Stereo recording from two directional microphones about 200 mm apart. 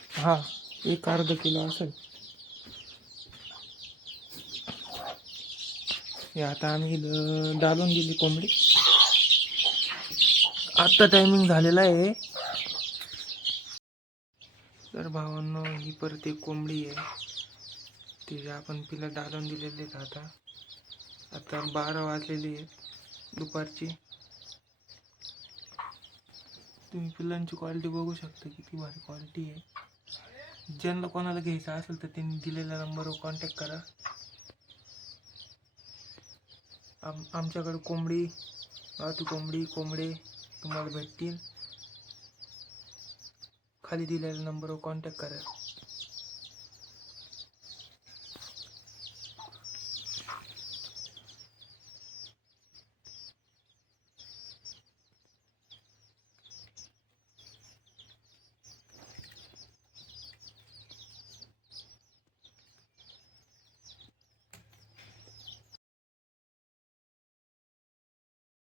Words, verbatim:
हा एक अर्धा किलो असेल. हे आता आम्ही डालून दिली कोंबडी. आत्ता टायमिंग झालेला आहे. तर भावांनो ही परत एक कोंबडी आहे, ती आपण पिला डालून दिलेली आहेत. आता आता बारा वाजलेली आहेत दुपारची. तुम्ही पिल्लांची क्वालिटी बघू शकता किती भारी क्वालिटी आहे. ज्यांना कोणाला घ्यायचं असेल तर त्यांनी दिलेल्या नंबरवर कॉन्टॅक्ट करा. आम आमच्याकडे कोंबडी गावठी कोंबडी कोंबडे तुम्हाला भेटतील. खाली दिलेल्या नंबरवर कॉन्टॅक्ट करा.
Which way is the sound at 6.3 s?
10° left (ahead or behind).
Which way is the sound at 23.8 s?
5° right (ahead or behind).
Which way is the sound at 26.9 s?
10° right (ahead or behind).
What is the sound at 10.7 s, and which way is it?
Speech, 5° left (ahead or behind).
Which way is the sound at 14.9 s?
5° left (ahead or behind).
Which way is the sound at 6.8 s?
25° left (ahead or behind).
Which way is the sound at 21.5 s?
5° right (ahead or behind).